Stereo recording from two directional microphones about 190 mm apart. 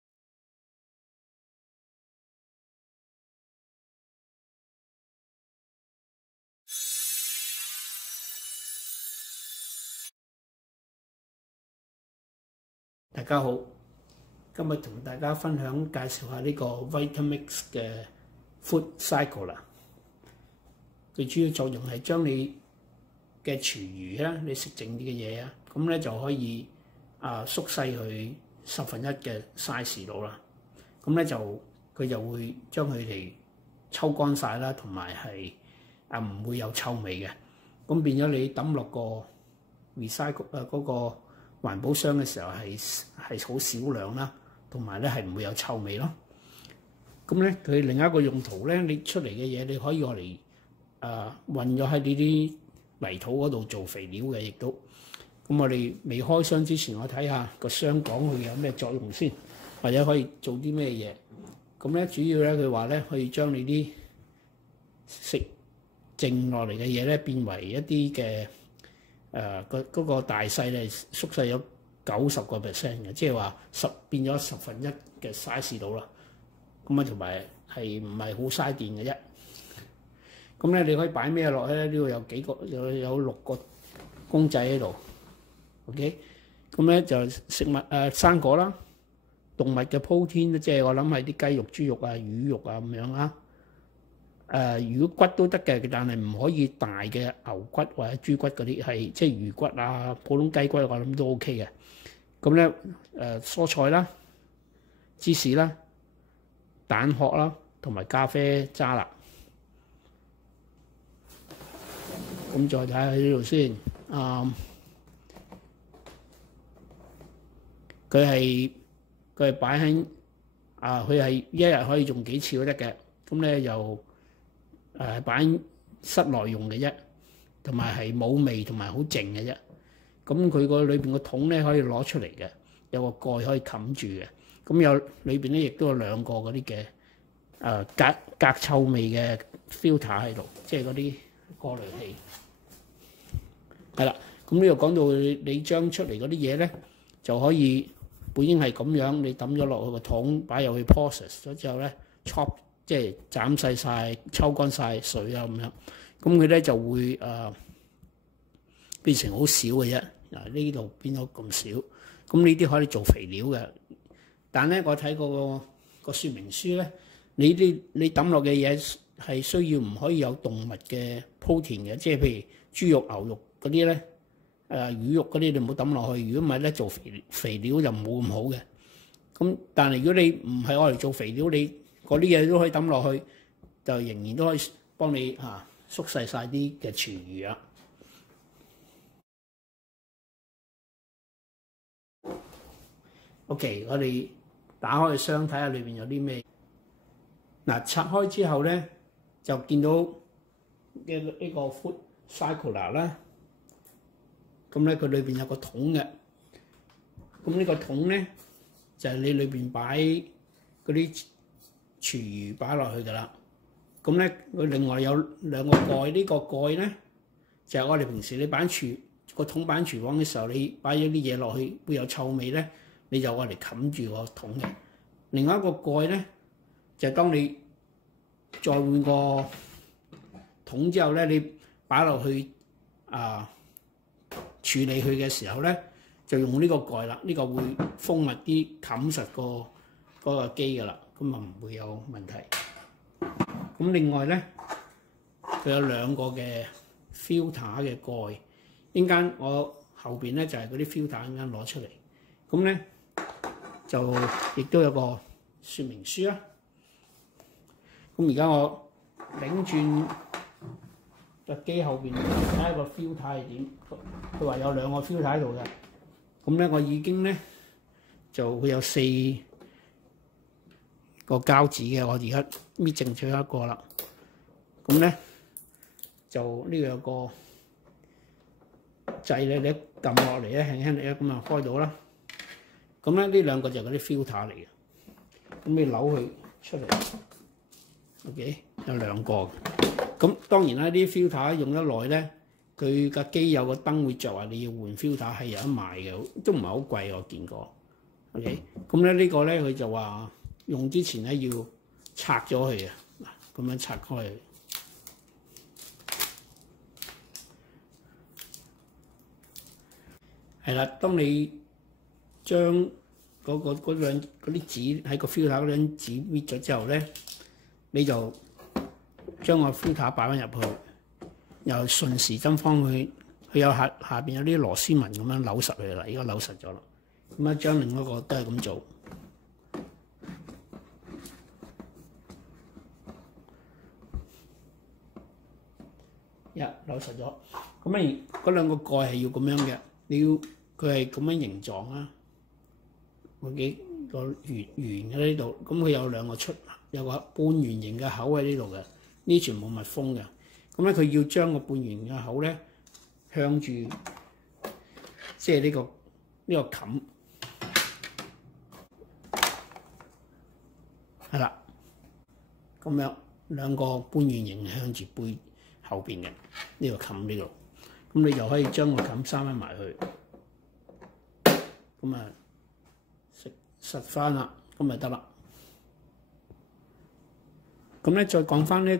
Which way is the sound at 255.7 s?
40° left (ahead or behind).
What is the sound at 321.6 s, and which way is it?
Speech, 55° left (ahead or behind).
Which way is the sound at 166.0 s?
45° left (ahead or behind).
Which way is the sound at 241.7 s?
50° left (ahead or behind).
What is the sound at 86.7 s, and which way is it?
Speech, 45° left (ahead or behind).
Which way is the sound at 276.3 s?
50° left (ahead or behind).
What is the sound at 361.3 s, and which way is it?
Speech, 55° left (ahead or behind).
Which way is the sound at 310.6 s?
30° left (ahead or behind).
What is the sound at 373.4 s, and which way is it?
Speech, 25° left (ahead or behind).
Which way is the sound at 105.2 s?
50° left (ahead or behind).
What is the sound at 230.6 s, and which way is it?
Speech, 55° left (ahead or behind).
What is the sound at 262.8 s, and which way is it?
A man's voice, 25° left (ahead or behind).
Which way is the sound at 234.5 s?
50° left (ahead or behind).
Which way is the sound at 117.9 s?
45° left (ahead or behind).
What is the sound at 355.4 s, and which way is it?
Speech, 55° left (ahead or behind).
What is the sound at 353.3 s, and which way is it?
Speech, 55° left (ahead or behind).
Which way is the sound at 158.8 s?
50° left (ahead or behind).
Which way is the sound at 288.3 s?
50° left (ahead or behind).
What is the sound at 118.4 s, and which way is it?
Speech, 45° left (ahead or behind).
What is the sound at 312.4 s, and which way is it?
Speech, 30° left (ahead or behind).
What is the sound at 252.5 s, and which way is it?
Speech, 55° left (ahead or behind).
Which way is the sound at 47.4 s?
55° left (ahead or behind).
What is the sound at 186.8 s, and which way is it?
Speech, 40° right (ahead or behind).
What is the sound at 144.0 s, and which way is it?
Speech, 35° left (ahead or behind).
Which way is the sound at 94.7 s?
45° left (ahead or behind).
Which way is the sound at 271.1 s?
50° left (ahead or behind).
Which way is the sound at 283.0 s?
30° left (ahead or behind).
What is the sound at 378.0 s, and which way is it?
Speech, 45° left (ahead or behind).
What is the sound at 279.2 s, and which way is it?
Speech, 50° left (ahead or behind).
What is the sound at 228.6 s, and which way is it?
Speech, 45° left (ahead or behind).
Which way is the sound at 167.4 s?
35° left (ahead or behind).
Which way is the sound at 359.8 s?
Centre (ahead or behind).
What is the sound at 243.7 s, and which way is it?
Speech, 55° left (ahead or behind).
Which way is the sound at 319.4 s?
50° left (ahead or behind).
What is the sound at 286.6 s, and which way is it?
Speech, 50° left (ahead or behind).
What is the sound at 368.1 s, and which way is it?
Speech, 55° left (ahead or behind).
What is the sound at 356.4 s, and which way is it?
Speech, 40° left (ahead or behind).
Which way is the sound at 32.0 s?
15° left (ahead or behind).